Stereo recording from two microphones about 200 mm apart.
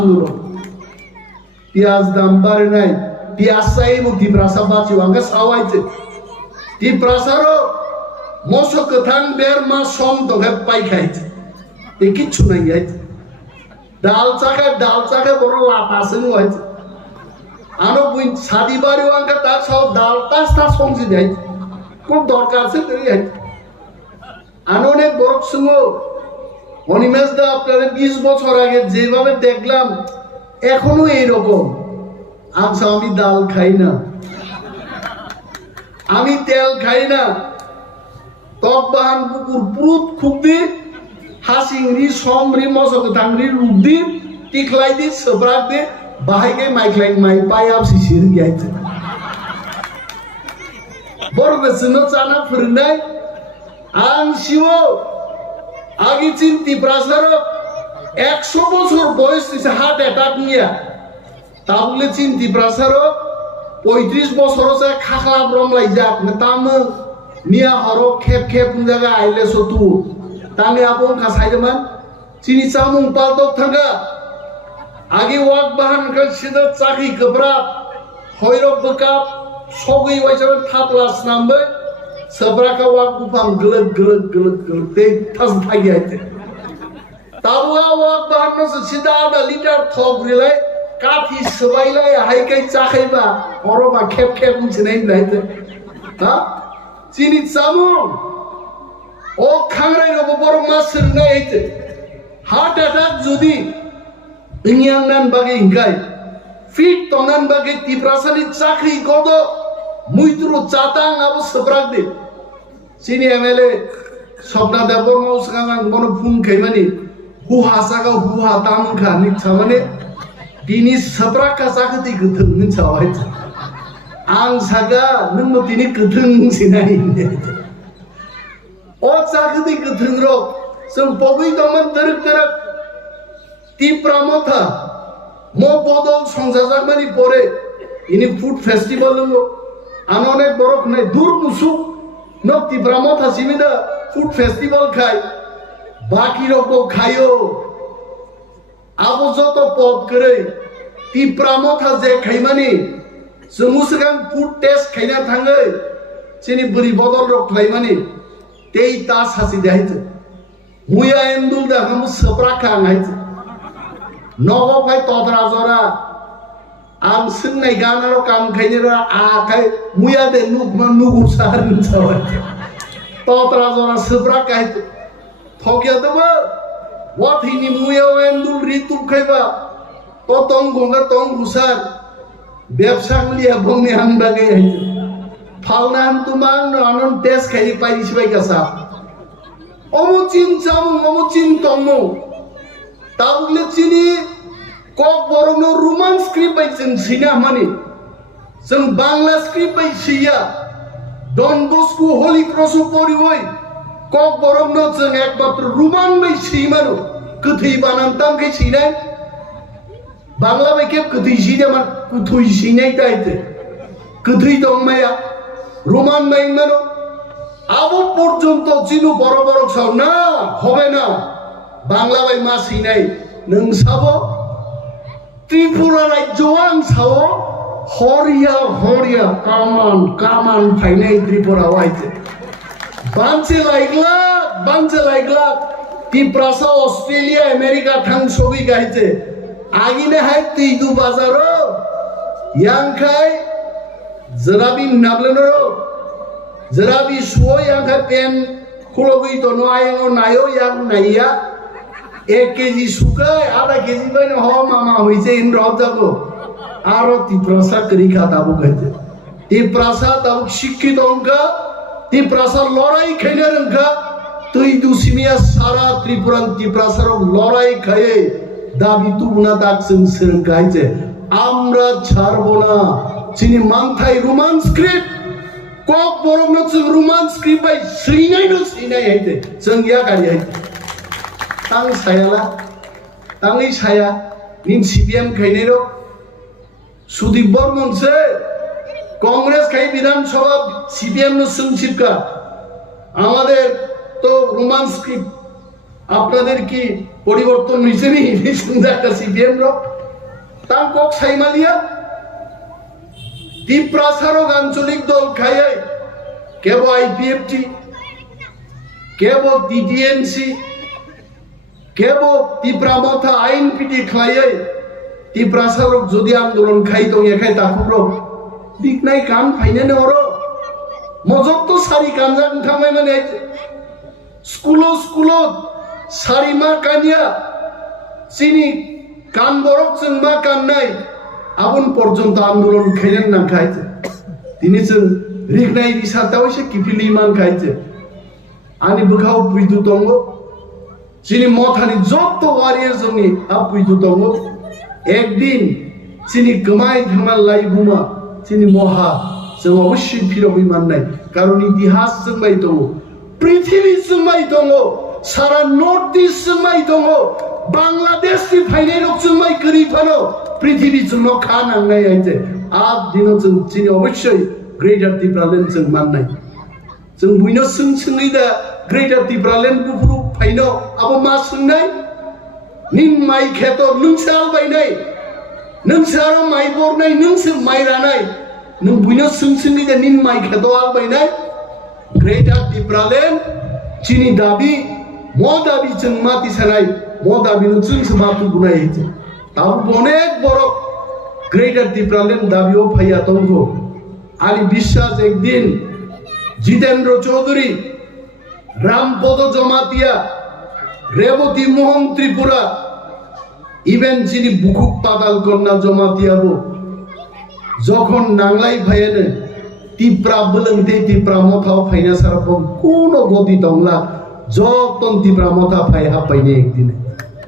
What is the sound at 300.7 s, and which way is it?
A man's voice, 55° right (ahead or behind).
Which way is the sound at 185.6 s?
55° right (ahead or behind).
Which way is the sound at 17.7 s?
55° right (ahead or behind).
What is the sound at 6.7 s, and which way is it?
Speech, 55° right (ahead or behind).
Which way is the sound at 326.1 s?
55° right (ahead or behind).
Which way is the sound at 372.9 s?
55° right (ahead or behind).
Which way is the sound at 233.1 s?
55° right (ahead or behind).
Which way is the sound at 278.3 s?
55° right (ahead or behind).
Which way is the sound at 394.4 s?
55° right (ahead or behind).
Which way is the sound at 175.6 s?
55° right (ahead or behind).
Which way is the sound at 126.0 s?
55° right (ahead or behind).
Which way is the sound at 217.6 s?
55° right (ahead or behind).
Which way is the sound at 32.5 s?
55° right (ahead or behind).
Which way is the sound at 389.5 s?
55° right (ahead or behind).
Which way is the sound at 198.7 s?
55° right (ahead or behind).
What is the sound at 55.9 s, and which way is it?
A man's voice, 55° right (ahead or behind).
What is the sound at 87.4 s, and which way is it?
Speech, 55° right (ahead or behind).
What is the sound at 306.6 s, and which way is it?
A man's voice, 55° right (ahead or behind).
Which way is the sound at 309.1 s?
55° right (ahead or behind).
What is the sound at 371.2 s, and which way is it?
A man's voice, 55° right (ahead or behind).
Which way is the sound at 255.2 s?
55° right (ahead or behind).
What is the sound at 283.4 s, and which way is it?
A man's voice, 55° right (ahead or behind).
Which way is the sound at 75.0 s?
55° right (ahead or behind).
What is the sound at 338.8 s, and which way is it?
A man's voice, 55° right (ahead or behind).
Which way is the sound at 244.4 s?
55° right (ahead or behind).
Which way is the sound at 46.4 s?
55° right (ahead or behind).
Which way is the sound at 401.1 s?
55° right (ahead or behind).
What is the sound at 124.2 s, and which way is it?
Speech, 55° right (ahead or behind).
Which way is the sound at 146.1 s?
55° right (ahead or behind).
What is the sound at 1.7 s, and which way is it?
Speech, 55° right (ahead or behind).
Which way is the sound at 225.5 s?
55° right (ahead or behind).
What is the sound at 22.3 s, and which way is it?
Speech, 55° right (ahead or behind).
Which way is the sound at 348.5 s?
55° right (ahead or behind).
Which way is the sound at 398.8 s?
55° right (ahead or behind).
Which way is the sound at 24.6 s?
55° right (ahead or behind).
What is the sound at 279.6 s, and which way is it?
A man's voice, 55° right (ahead or behind).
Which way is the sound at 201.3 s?
55° right (ahead or behind).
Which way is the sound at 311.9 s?
55° right (ahead or behind).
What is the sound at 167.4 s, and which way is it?
Speech, 55° right (ahead or behind).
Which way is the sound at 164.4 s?
55° right (ahead or behind).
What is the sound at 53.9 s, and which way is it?
A man's voice, 55° right (ahead or behind).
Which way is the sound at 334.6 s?
55° right (ahead or behind).